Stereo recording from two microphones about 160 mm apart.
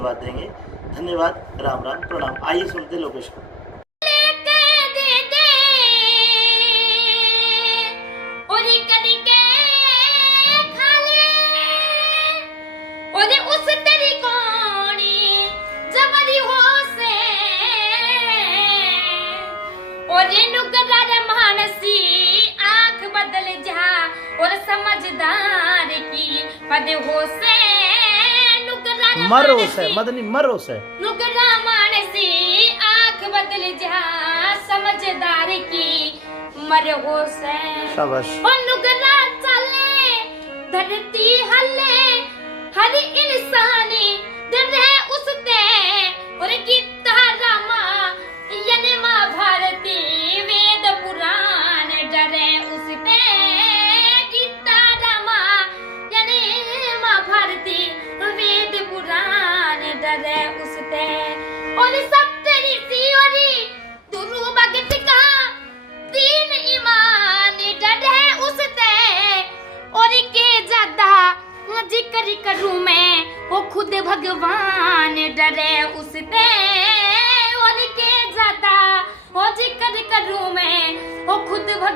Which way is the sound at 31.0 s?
5° right (ahead or behind).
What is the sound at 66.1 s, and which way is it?
Child singing, centre (ahead or behind).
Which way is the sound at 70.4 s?
30° right (ahead or behind).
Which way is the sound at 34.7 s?
Centre (ahead or behind).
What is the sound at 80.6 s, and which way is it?
Music, 10° left (ahead or behind).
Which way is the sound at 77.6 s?
10° left (ahead or behind).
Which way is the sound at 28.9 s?
5° right (ahead or behind).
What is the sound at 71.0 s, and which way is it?
Music, centre (ahead or behind).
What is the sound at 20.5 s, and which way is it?
Child singing, 10° right (ahead or behind).